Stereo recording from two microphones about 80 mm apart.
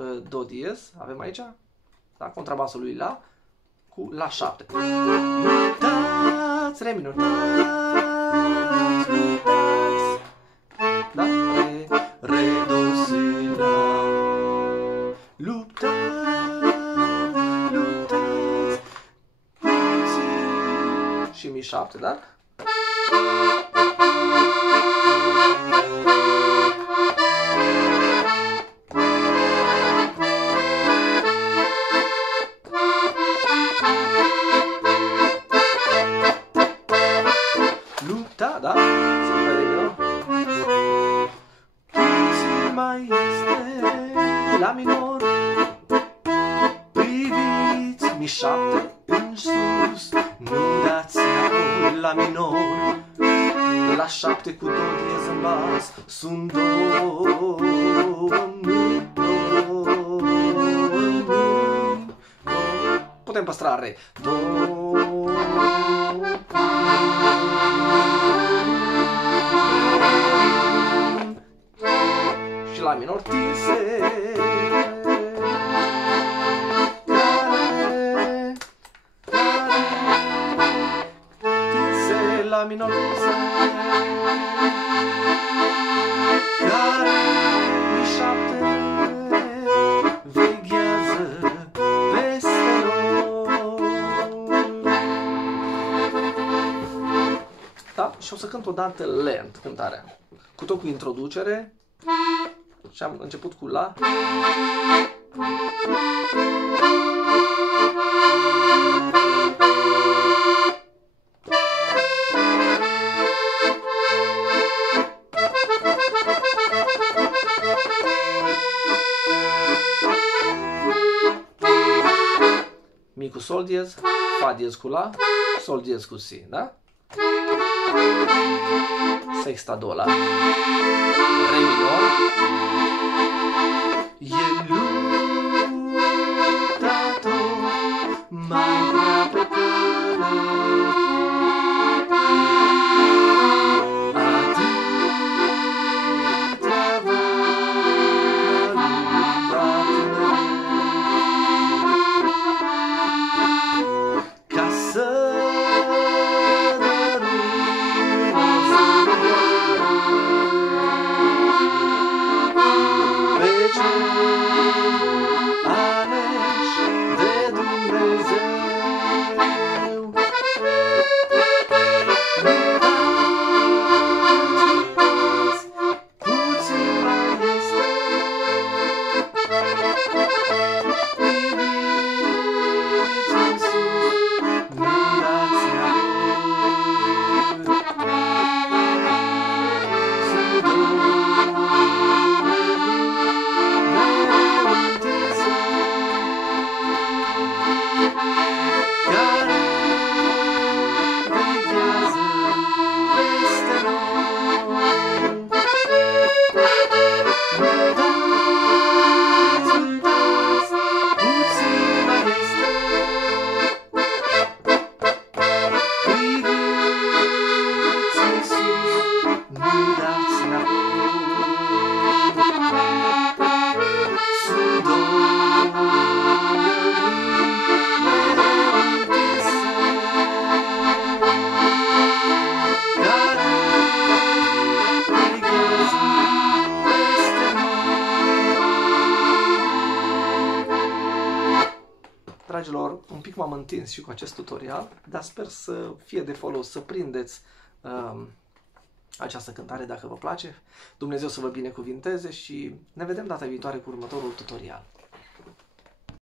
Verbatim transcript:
do diez, avem aici, da? Contrabasul lui La, cu La șapte. Uitați, Re minor. Da? Re, Re, Do, Si, La. Luptați, luptați, puțin. Și Mi șapte, da? Lupta, da? Puțin mai este La minor. Priviți Mi șapte în sus, nu dați înapoi La minor. La șapte cu Do diez în bas, sunt două mâini. Putem păstra Re. Do. Și La minor tinse. Tinse, La minor tinse. Care Mi șapte veghează peste noi. Da? Și o să cânt o dată lent cântarea. Cu tot cu introducere. Și am început cu La. Mi cu Sol diez, Fa diez cu La, Sol diez cu Si, da? Sexta do La. Re minor. E luptat-o mai grea pe cale, atâtea valuri ca să Dragilor, un pic m-am întins și cu acest tutorial, dar sper să fie de folos, să prindeți um, această cântare dacă vă place. Dumnezeu să vă binecuvinteze și ne vedem data viitoare cu următorul tutorial.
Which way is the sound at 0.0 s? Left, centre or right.
Centre.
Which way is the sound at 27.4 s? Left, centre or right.
Right.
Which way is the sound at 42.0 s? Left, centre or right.
Right.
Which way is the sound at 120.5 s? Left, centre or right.
Right.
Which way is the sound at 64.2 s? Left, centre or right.
Right.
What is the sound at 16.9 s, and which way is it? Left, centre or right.
Accordion, right.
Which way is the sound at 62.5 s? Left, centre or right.
Right.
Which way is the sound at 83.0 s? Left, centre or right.
Centre.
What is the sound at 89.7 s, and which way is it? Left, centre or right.
Accordion, centre.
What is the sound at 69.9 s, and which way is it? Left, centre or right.
Accordion, centre.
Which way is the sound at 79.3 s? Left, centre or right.
Centre.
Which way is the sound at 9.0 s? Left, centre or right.
Right.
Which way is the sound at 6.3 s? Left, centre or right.
Centre.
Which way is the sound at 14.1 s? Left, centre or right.
Right.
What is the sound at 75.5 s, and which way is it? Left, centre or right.
Accordion, centre.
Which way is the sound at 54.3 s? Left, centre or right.
Right.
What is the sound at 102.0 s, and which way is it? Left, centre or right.
Accordion, centre.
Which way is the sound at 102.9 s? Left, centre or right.
Centre.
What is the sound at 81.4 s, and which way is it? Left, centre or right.
Accordion, right.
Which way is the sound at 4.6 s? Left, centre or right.
Right.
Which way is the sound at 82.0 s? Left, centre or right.
Centre.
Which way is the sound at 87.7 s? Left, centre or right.
Right.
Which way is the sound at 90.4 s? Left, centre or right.
Centre.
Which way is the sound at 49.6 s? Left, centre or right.
Right.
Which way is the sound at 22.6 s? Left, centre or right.
Centre.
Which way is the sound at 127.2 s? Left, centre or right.
Centre.